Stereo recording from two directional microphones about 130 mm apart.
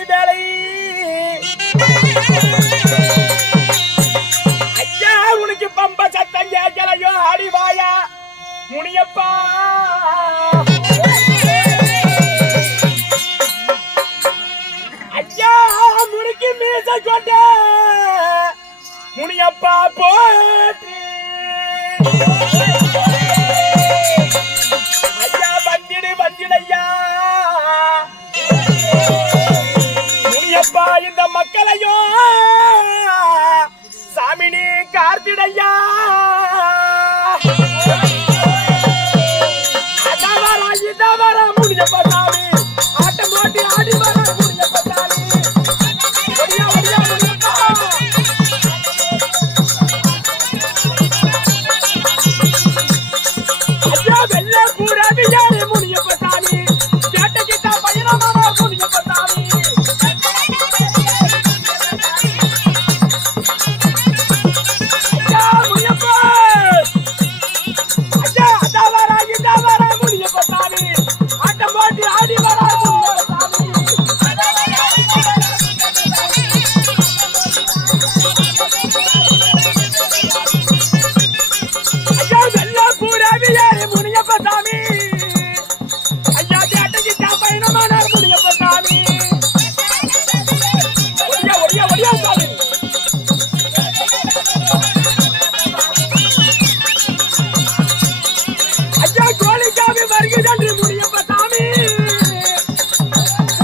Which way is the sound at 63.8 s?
10° right (ahead or behind).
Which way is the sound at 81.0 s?
5° left (ahead or behind).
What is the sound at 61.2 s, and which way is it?
Music, 10° right (ahead or behind).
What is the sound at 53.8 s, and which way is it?
Music, 15° right (ahead or behind).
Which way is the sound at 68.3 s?
15° right (ahead or behind).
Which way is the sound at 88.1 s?
15° right (ahead or behind).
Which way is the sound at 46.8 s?
Centre (ahead or behind).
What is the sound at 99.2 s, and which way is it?
Music, 25° right (ahead or behind).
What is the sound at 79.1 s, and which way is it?
Music, 10° right (ahead or behind).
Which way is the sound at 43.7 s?
Centre (ahead or behind).